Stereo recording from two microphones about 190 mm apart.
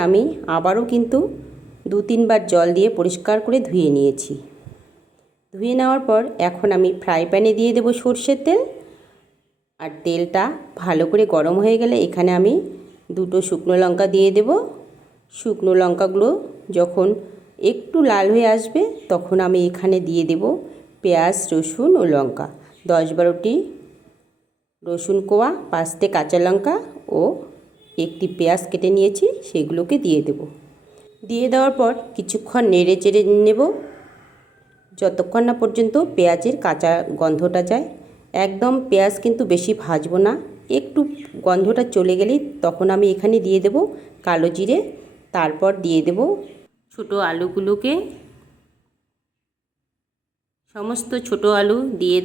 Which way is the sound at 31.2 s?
5° right (ahead or behind).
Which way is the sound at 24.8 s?
Centre (ahead or behind).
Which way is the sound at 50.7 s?
5° right (ahead or behind).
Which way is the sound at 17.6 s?
Centre (ahead or behind).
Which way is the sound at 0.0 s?
5° right (ahead or behind).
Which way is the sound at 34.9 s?
Centre (ahead or behind).